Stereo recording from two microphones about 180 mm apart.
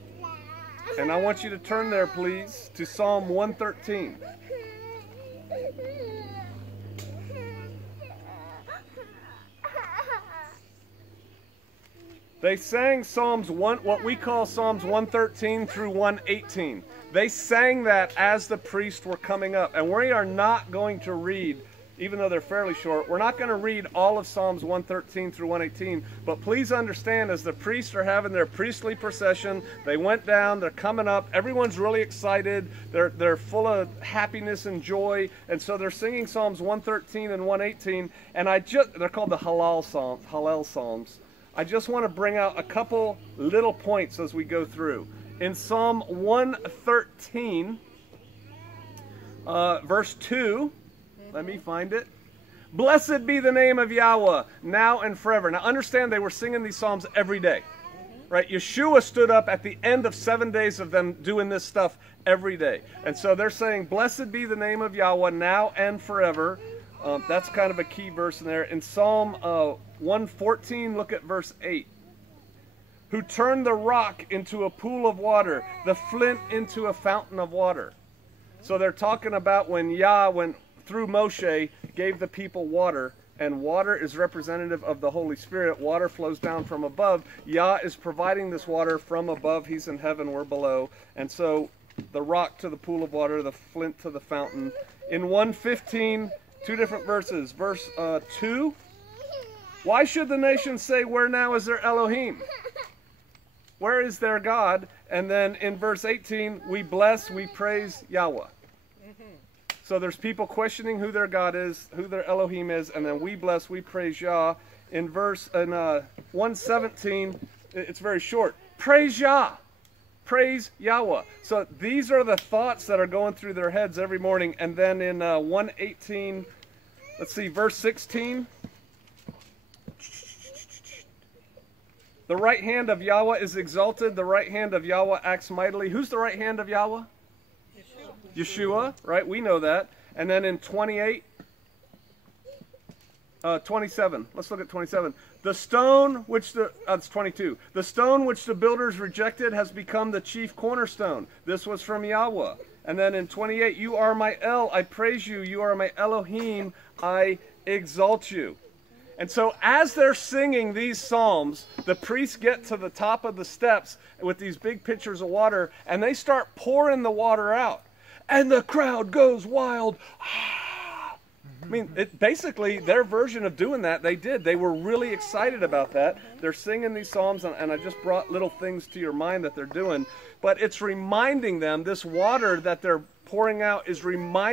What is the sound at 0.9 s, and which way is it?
Speech, 10° right (ahead or behind).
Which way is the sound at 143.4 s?
10° right (ahead or behind).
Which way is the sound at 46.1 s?
5° right (ahead or behind).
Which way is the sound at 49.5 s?
10° right (ahead or behind).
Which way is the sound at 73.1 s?
10° right (ahead or behind).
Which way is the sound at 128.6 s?
55° right (ahead or behind).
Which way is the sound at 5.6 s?
60° right (ahead or behind).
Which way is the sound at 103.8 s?
10° right (ahead or behind).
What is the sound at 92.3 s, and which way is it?
Speech, 5° right (ahead or behind).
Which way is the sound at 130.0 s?
10° right (ahead or behind).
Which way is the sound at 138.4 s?
5° right (ahead or behind).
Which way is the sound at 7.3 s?
60° right (ahead or behind).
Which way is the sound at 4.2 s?
60° right (ahead or behind).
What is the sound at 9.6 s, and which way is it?
Babbling, 60° right (ahead or behind).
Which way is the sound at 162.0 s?
Centre (ahead or behind).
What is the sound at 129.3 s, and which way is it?
Clip-clop, 50° right (ahead or behind).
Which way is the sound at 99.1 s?
60° right (ahead or behind).